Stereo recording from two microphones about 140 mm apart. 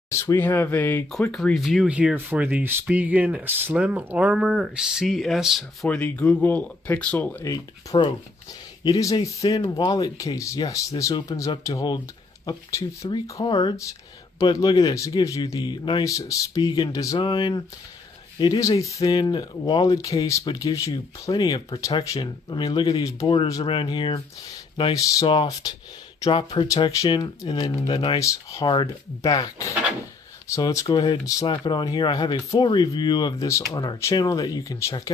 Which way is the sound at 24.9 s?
25° left (ahead or behind).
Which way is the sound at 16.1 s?
25° left (ahead or behind).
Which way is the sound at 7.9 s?
30° left (ahead or behind).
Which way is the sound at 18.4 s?
25° left (ahead or behind).